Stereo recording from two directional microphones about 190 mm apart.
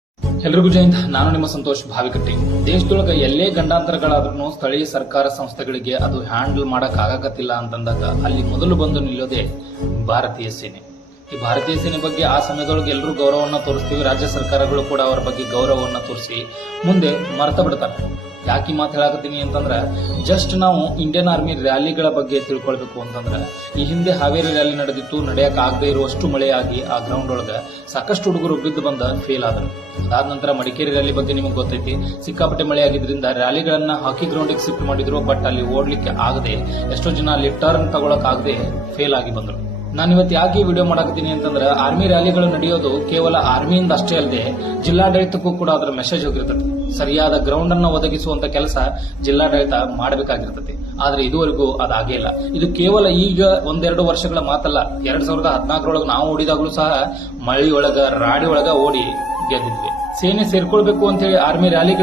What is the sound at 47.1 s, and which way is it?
A man's voice, 20° left (ahead or behind).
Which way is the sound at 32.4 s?
20° left (ahead or behind).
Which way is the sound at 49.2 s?
20° left (ahead or behind).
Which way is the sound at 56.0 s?
20° left (ahead or behind).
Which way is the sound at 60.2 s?
15° left (ahead or behind).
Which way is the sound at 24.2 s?
15° left (ahead or behind).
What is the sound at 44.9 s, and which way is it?
A man's voice, 20° left (ahead or behind).